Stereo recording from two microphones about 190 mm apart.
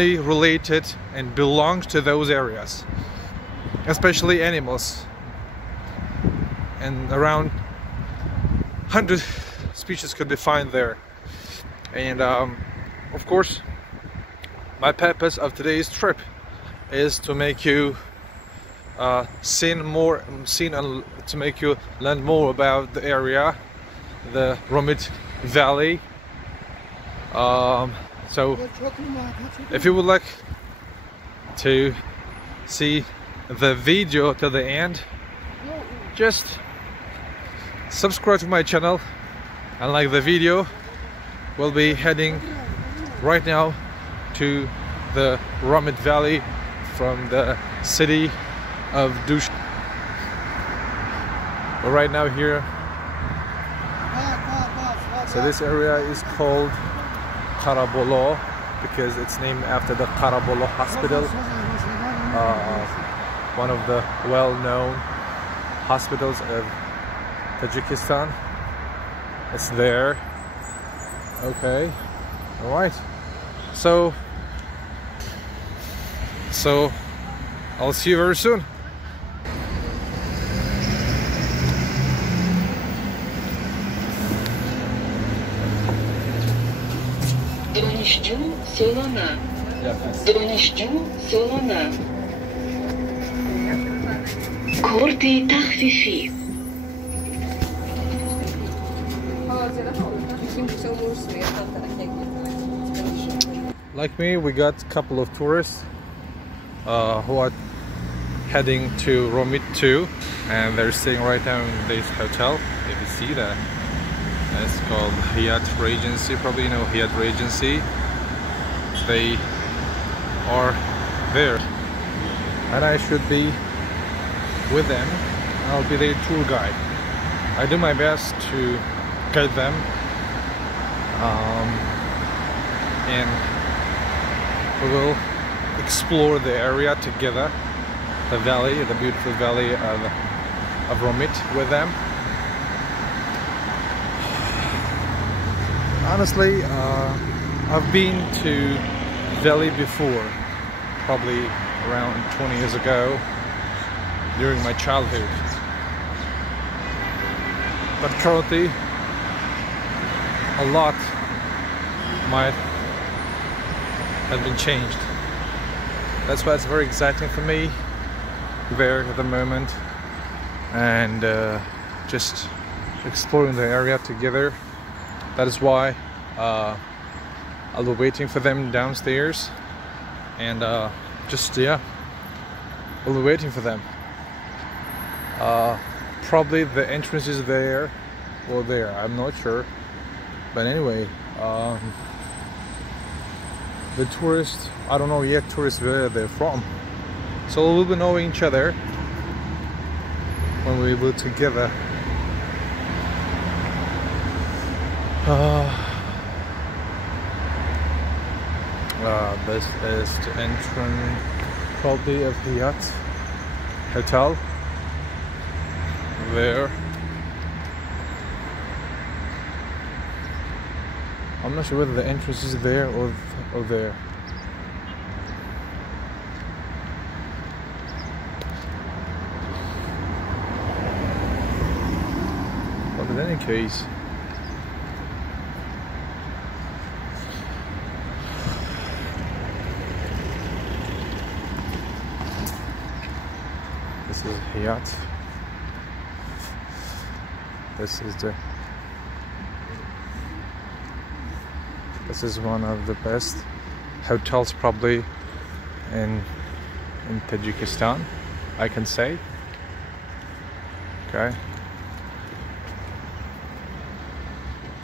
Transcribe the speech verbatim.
related and belong to those areas, especially animals. And around one hundred species could be found there. And um, of course, my purpose of today's trip is to make you uh, seen more, seen and to make you learn more about the area, the Romit Valley. Um, so, if you would like to see the video to the end, just subscribe to my channel and like the video. We'll be heading right now to the Romit Valley from the city of Dushk. We're right now here. So this area is called Karabolo because it's named after the Karabolo Hospital, uh, one of the well-known hospitals of Tajikistan. It's there. Okay, all right. So, so I'll see you very soon. Dönüşçü soluna. Dönüşçü soluna. Kordi tahfifi. Like me, we got a couple of tourists uh, who are heading to Romit too, and they're staying right now in this hotel. If you see that, it's called Hyatt Regency. Probably you know Hyatt Regency. They are there, and I should be with them. I'll be their tour guide. I do my best to guide them um, and we will explore the area together, the valley, the beautiful valley of, of Romit with them. Honestly, uh, I've been to Valley before, probably around twenty years ago during my childhood, but currently a lot might have been changed. That's why it's very exciting for me there at the moment, and uh, just exploring the area together. That is why uh, I'll be waiting for them downstairs, and uh, just yeah, we'll be waiting for them. Uh, probably the entrance is there or there, I'm not sure. But anyway, um, the tourists, I don't know yet tourists where they're from. So we'll be knowing each other when we will together. Uh, uh, this is the entrance probably of Hyatt Hotel. There. I'm not sure whether the entrance is there or, or there. But in any case, this is Hyatt. This is the This is one of the best hotels probably in in Tajikistan, I can say. Okay.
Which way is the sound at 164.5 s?
Centre (ahead or behind).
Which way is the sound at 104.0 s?
10° left (ahead or behind).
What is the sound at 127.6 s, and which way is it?
Speech, 5° left (ahead or behind).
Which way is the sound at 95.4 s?
35° right (ahead or behind).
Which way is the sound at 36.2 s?
5° right (ahead or behind).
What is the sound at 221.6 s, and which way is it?
Speech, 25° left (ahead or behind).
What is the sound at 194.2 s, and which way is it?
Speech, 25° left (ahead or behind).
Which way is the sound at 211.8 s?
35° left (ahead or behind).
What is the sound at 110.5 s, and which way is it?
Speech, 10° left (ahead or behind).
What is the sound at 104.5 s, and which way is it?
Speech, 20° left (ahead or behind).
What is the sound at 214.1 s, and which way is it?
Speech, 10° left (ahead or behind).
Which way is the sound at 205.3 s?
Centre (ahead or behind).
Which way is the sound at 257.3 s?
5° left (ahead or behind).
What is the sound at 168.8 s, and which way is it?
Speech, 5° left (ahead or behind).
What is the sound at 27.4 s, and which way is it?
Speech, 5° right (ahead or behind).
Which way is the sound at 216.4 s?
Centre (ahead or behind).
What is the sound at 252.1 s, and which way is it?
Speech, 15° left (ahead or behind).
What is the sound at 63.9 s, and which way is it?
Speech, 10° left (ahead or behind).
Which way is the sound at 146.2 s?
15° left (ahead or behind).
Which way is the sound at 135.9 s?
Centre (ahead or behind).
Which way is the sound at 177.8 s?
Centre (ahead or behind).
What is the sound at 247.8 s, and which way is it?
Speech, 15° left (ahead or behind).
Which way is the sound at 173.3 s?
15° right (ahead or behind).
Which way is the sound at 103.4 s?
Centre (ahead or behind).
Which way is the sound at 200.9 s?
15° left (ahead or behind).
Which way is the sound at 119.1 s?
5° left (ahead or behind).